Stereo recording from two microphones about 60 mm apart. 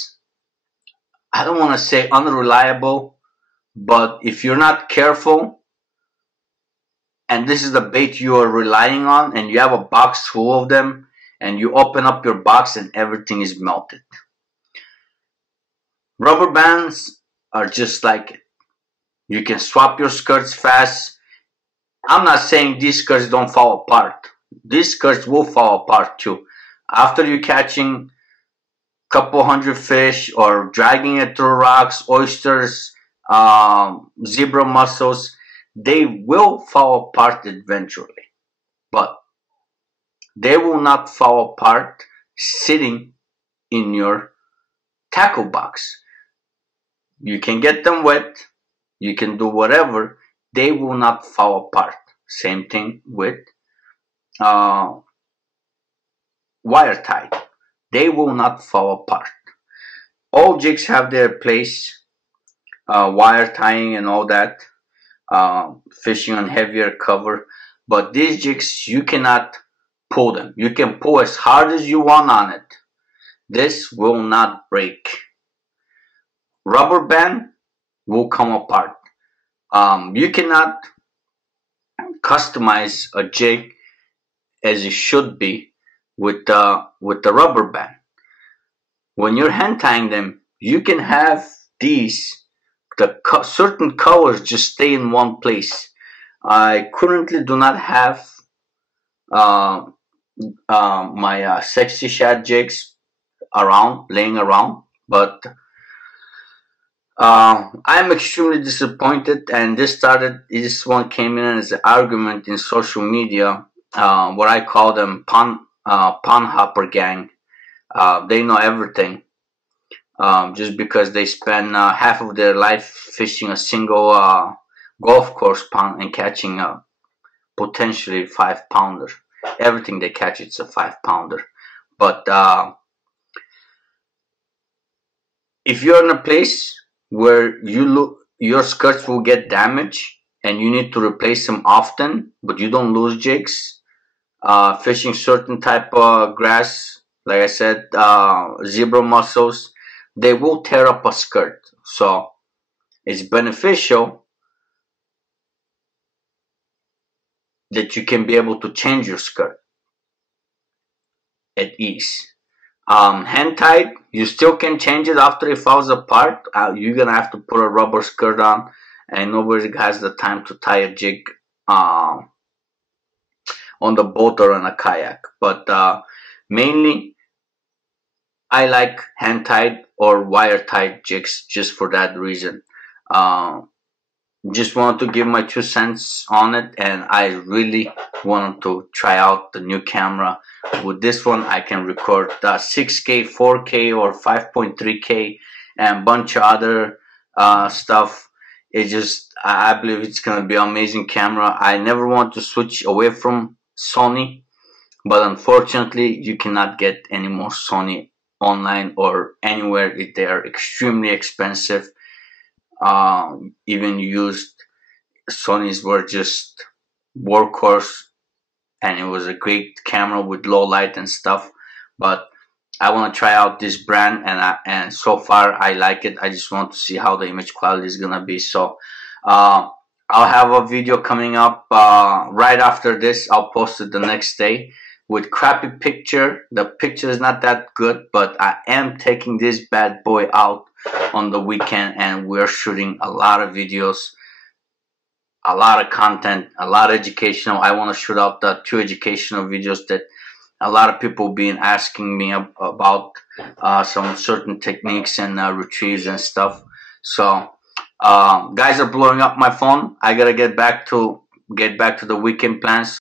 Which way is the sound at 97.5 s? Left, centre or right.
Centre.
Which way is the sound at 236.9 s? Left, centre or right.
Left.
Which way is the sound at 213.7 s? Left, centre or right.
Left.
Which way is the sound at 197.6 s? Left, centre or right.
Left.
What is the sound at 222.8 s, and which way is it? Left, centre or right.
Speech, centre.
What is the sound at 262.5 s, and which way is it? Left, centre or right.
Speech, centre.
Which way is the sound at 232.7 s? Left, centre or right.
Left.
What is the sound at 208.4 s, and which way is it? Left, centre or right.
Speech, centre.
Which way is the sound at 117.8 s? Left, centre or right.
Centre.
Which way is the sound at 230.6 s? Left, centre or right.
Left.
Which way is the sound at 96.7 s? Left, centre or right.
Left.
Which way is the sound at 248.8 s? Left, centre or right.
Left.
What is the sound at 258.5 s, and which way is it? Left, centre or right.
Speech, left.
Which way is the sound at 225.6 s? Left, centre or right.
Left.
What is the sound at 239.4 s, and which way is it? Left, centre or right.
Speech, left.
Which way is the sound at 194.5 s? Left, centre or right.
Left.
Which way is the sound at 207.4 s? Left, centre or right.
Left.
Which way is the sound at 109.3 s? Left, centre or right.
Centre.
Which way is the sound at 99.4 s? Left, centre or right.
Centre.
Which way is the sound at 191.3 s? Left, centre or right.
Left.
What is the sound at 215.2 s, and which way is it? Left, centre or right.
Speech, left.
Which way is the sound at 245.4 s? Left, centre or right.
Left.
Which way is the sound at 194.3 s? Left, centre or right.
Centre.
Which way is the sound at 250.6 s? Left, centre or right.
Centre.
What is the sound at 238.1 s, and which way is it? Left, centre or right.
Speech, left.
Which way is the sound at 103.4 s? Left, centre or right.
Centre.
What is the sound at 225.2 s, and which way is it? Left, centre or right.
Speech, centre.